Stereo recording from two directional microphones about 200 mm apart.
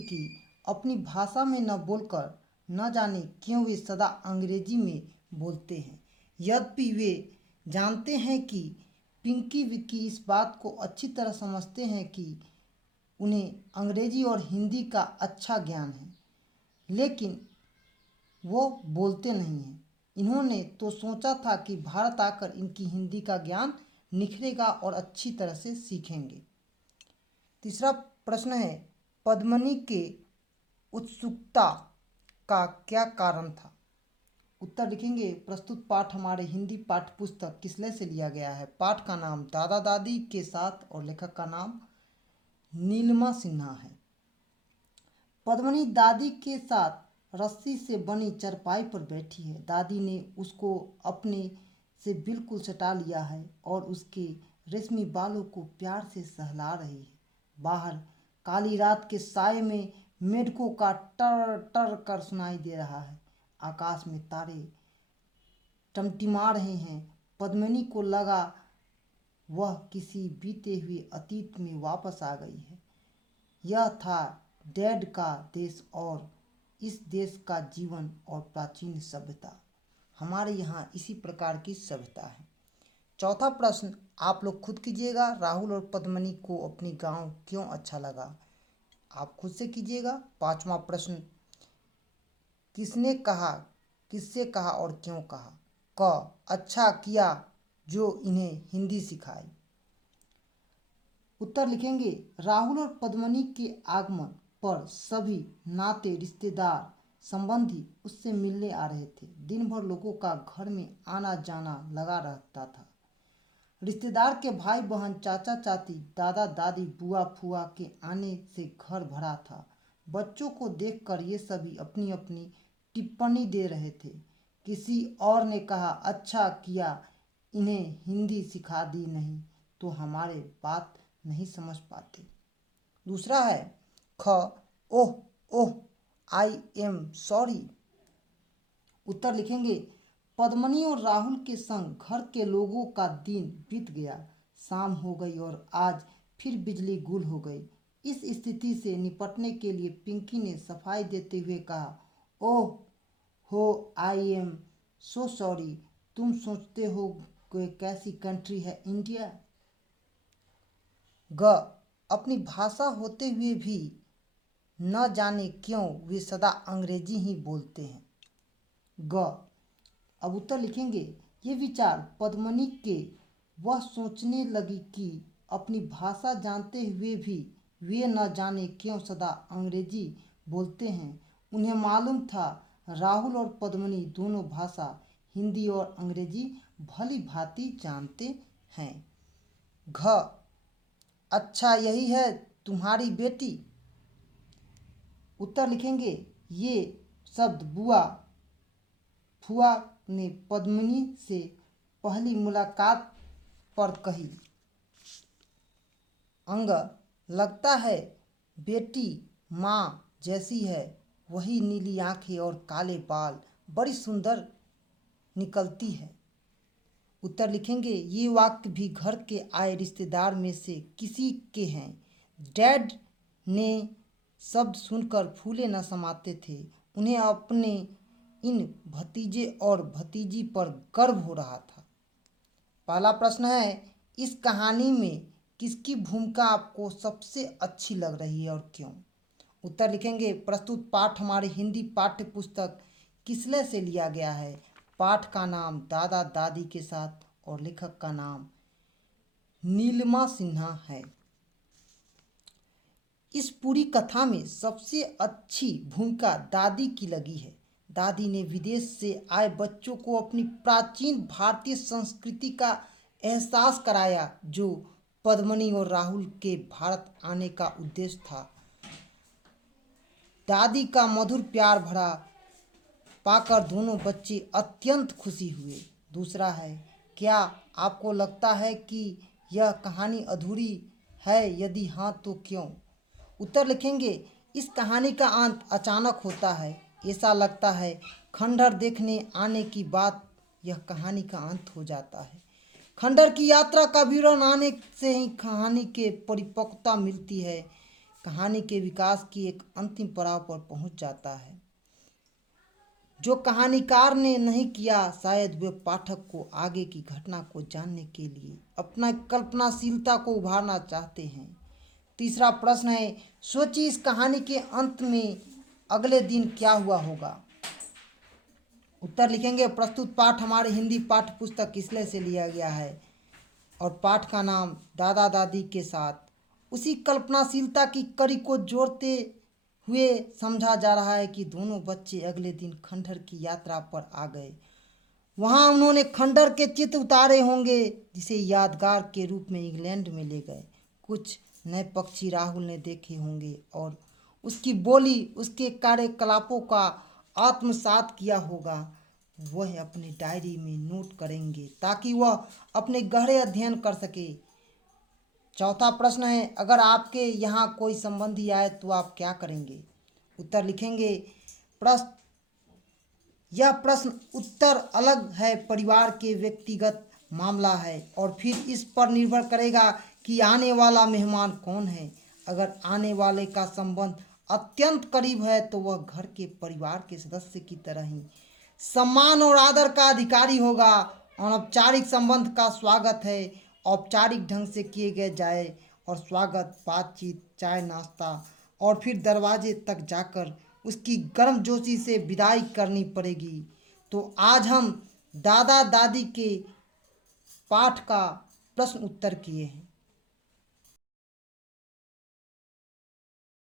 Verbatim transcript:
कि अपनी भाषा में न बोलकर न जाने क्यों वे सदा अंग्रेजी में बोलते हैं। यद्यपि वे जानते हैं कि पिंकी विक्की इस बात को अच्छी तरह समझते हैं कि उन्हें अंग्रेजी और हिंदी का अच्छा ज्ञान है, लेकिन वो बोलते नहीं हैं। इन्होंने तो सोचा था कि भारत आकर इनकी हिंदी का ज्ञान निखरेगा और अच्छी तरह से सीखेंगे। तीसरा प्रश्न है, पद्मिनी के उत्सुकता का क्या कारण था? उत्तर लिखेंगे। प्रस्तुत पाठ हमारे हिंदी पाठ्य पुस्तक किसले से लिया गया है। पाठ का नाम दादा दादी के साथ और लेखक का नाम नीलिमा सिन्हा है। पद्मिनी दादी के साथ रस्सी से बनी चारपाई पर बैठी है। दादी ने उसको अपने से बिल्कुल सटा लिया है और उसके रेशमी बालों को प्यार से सहला रही है। बाहर काली रात के साये में मेढकों का टर टर कर सुनाई दे रहा है। आकाश में तारे टिमटिमा रहे हैं। पद्मिनी को लगा वह किसी बीते हुए अतीत में वापस आ गई है। यह था डैड का देश और इस देश का जीवन और प्राचीन सभ्यता। हमारे यहाँ इसी प्रकार की सभ्यता है। चौथा प्रश्न आप लोग खुद कीजिएगा। राहुल और पद्मिनी को अपनी गांव क्यों अच्छा लगा? आप खुद से कीजिएगा। पांचवा प्रश्न, किसने कहा, किससे कहा और क्यों कहा? क अच्छा किया जो इन्हें हिंदी सिखाई। उत्तर लिखेंगे। राहुल और पद्मिनी के आगमन पर सभी नाते रिश्तेदार संबंधी उससे मिलने आ रहे थे। दिन भर लोगों का घर में आना जाना लगा रहता था। रिश्तेदार के भाई बहन, चाचा चाची, दादा दादी, बुआ फुआ के आने से घर भरा था। बच्चों को देखकर ये सभी अपनी अपनी टिप्पणी दे रहे थे। किसी और ने कहा, अच्छा किया इन्हें हिंदी सिखा दी, नहीं तो हमारे बात नहीं समझ पाते। दूसरा है ख, ओह ओह आई एम सॉरी। उत्तर लिखेंगे। पद्मिनी और राहुल के संग घर के लोगों का दिन बीत गया। शाम हो गई और आज फिर बिजली गुल हो गई। इस स्थिति से निपटने के लिए पिंकी ने सफाई देते हुए कहा, ओह हो आई एम सो सॉरी। तुम सोचते हो कि कैसी कंट्री है इंडिया। ग, अपनी भाषा होते हुए भी न जाने क्यों वे सदा अंग्रेजी ही बोलते हैं। ग, अब उत्तर लिखेंगे। ये विचार पद्मिनी के वह सोचने लगी कि अपनी भाषा जानते हुए भी वे न जाने क्यों सदा अंग्रेजी बोलते हैं। उन्हें मालूम था राहुल और पद्मिनी दोनों भाषा हिंदी और अंग्रेजी भली भांति जानते हैं। घ, अच्छा यही है तुम्हारी बेटी। उत्तर लिखेंगे। ये शब्द बुआ फुआ ने पद्मिनी से पहली मुलाकात पर कही। अंग लगता है बेटी माँ जैसी है, वही नीली आंखें और काले बाल बड़ी सुंदर निकलती है। उत्तर लिखेंगे ये वाक्य भी घर के आए रिश्तेदार में से किसी के हैं। डैड ने शब्द सुनकर फूले न समाते थे। उन्हें अपने इन भतीजे और भतीजी पर गर्व हो रहा था। पहला प्रश्न है, इस कहानी में किसकी भूमिका आपको सबसे अच्छी लग रही है और क्यों? उत्तर लिखेंगे प्रस्तुत पाठ हमारे हिंदी पाठ्य पुस्तक किसले से लिया गया है। पाठ का नाम दादा दादी के साथ और लेखक का नाम नीलिमा सिन्हा है। इस पूरी कथा में सबसे अच्छी भूमिका दादी की लगी है। दादी ने विदेश से आए बच्चों को अपनी प्राचीन भारतीय संस्कृति का एहसास कराया, जो पद्मनी और राहुल के भारत आने का उद्देश्य था। दादी का मधुर प्यार भरा पाकर दोनों बच्चे अत्यंत खुशी हुए। दूसरा है, क्या आपको लगता है कि यह कहानी अधूरी है? यदि हाँ तो क्यों? उत्तर लिखेंगे इस कहानी का अंत अचानक होता है। ऐसा लगता है खंडहर देखने आने की बात यह कहानी का अंत हो जाता है। खंडहर की यात्रा का विवरण आने से ही कहानी के परिपक्वता मिलती है। कहानी के विकास की एक अंतिम पड़ाव पर पहुंच जाता है। जो कहानीकार ने नहीं किया, शायद वे पाठक को आगे की घटना को जानने के लिए अपना कल्पनाशीलता को उभारना चाहते हैं। तीसरा प्रश्न है, सोचिए इस कहानी के अंत में अगले दिन क्या हुआ होगा। उत्तर लिखेंगे प्रस्तुत पाठ हमारे हिंदी पाठ्य पुस्तक किसले से लिया गया है और पाठ का नाम दादा दादी के साथ। उसी कल्पनाशीलता की कड़ी को जोड़ते हुए समझा जा रहा है कि दोनों बच्चे अगले दिन खंडहर की यात्रा पर आ गए। वहां उन्होंने खंडहर के चित्र उतारे होंगे, जिसे यादगार के रूप में इंग्लैंड में ले गए। कुछ नए पक्षी राहुल ने देखे होंगे और उसकी बोली, उसके कार्यकलापों का आत्मसात किया होगा। वह अपनी डायरी में नोट करेंगे ताकि वह अपने गहरे अध्ययन कर सके। चौथा प्रश्न है, अगर आपके यहाँ कोई संबंधी आए तो आप क्या करेंगे। उत्तर लिखेंगे प्रश्न यह प्रश्न उत्तर अलग है, परिवार के व्यक्तिगत मामला है और फिर इस पर निर्भर करेगा कि आने वाला मेहमान कौन है। अगर आने वाले का संबंध अत्यंत करीब है तो वह घर के परिवार के सदस्य की तरह ही सम्मान और आदर का अधिकारी होगा। अनौपचारिक संबंध का स्वागत है, औपचारिक ढंग से किए गए जाए और स्वागत, बातचीत, चाय नाश्ता और फिर दरवाजे तक जाकर उसकी गर्मजोशी से विदाई करनी पड़ेगी। तो आज हम दादा दादी के पाठ का प्रश्न उत्तर किए हैं।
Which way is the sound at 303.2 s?
30° right (ahead or behind).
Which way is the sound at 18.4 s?
20° right (ahead or behind).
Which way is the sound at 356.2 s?
25° right (ahead or behind).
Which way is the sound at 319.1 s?
30° right (ahead or behind).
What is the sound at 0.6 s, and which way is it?
Speech, 20° right (ahead or behind).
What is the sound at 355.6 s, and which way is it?
Speech, 25° right (ahead or behind).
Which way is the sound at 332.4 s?
25° right (ahead or behind).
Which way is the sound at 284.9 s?
30° right (ahead or behind).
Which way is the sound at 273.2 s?
30° right (ahead or behind).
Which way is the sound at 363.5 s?
35° right (ahead or behind).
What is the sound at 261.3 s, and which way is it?
A woman's voice, 25° right (ahead or behind).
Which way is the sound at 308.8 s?
30° right (ahead or behind).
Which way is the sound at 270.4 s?
30° right (ahead or behind).